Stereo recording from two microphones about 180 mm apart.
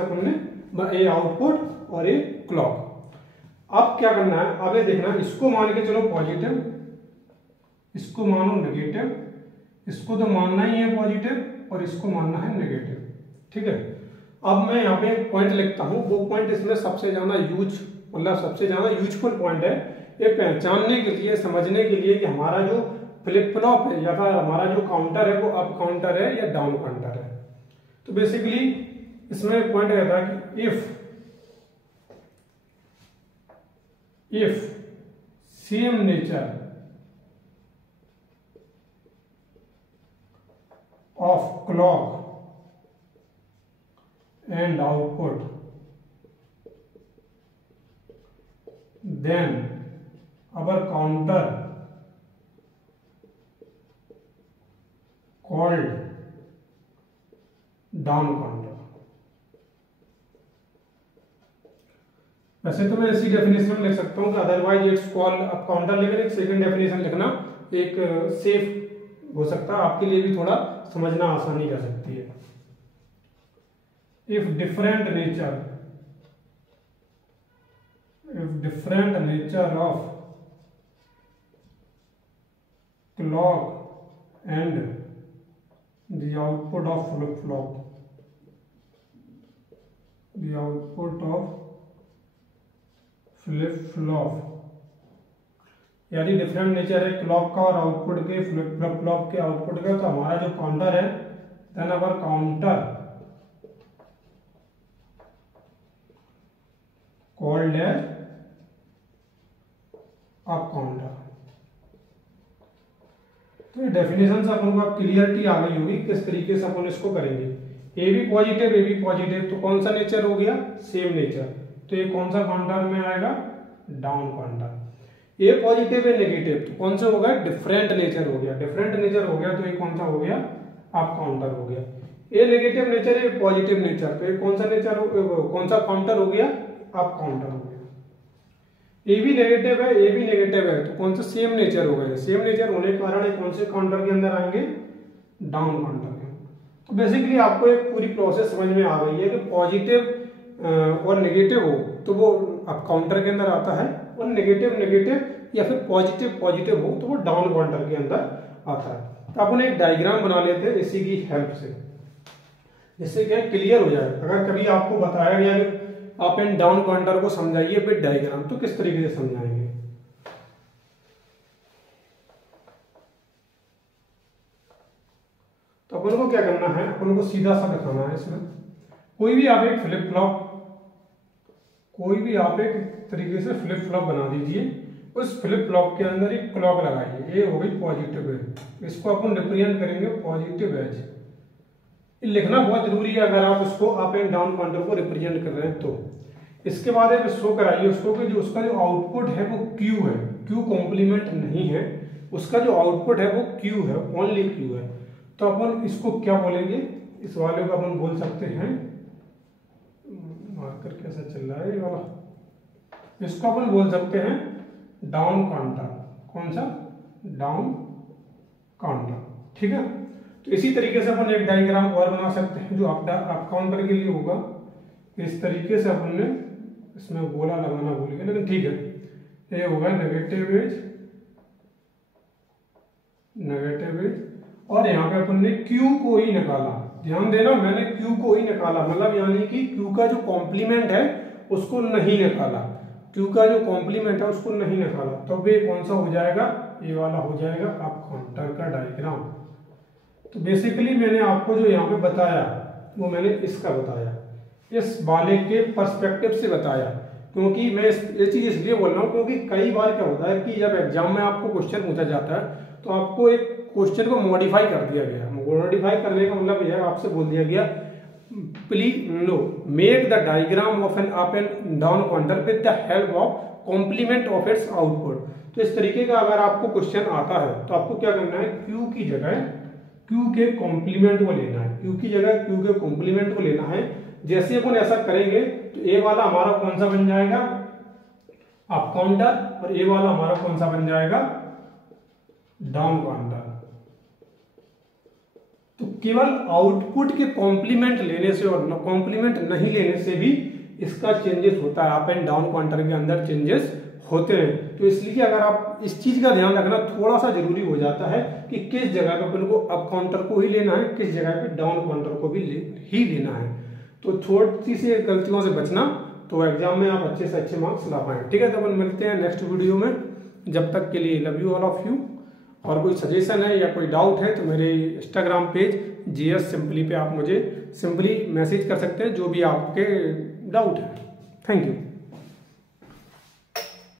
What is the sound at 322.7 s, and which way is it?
A man's voice, 25° left (ahead or behind).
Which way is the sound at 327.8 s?
15° left (ahead or behind).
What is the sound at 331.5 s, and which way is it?
A man's voice, 15° left (ahead or behind).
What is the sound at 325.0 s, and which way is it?
A man's voice, 5° left (ahead or behind).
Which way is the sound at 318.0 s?
15° left (ahead or behind).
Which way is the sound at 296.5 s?
20° left (ahead or behind).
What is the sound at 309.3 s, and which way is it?
Speech, 15° left (ahead or behind).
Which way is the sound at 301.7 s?
20° left (ahead or behind).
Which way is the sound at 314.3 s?
15° left (ahead or behind).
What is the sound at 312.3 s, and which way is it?
A man's voice, 5° left (ahead or behind).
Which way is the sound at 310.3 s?
20° left (ahead or behind).